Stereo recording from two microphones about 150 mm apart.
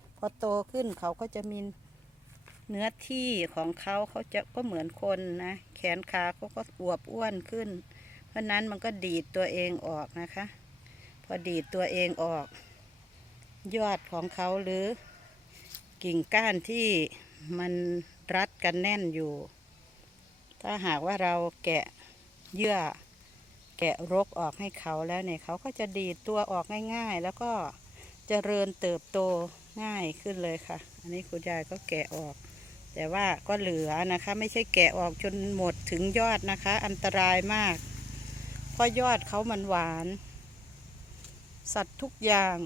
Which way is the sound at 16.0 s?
15° right (ahead or behind).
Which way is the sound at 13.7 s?
15° right (ahead or behind).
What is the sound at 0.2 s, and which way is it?
Speech, 15° right (ahead or behind).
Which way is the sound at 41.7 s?
15° right (ahead or behind).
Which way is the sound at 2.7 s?
15° right (ahead or behind).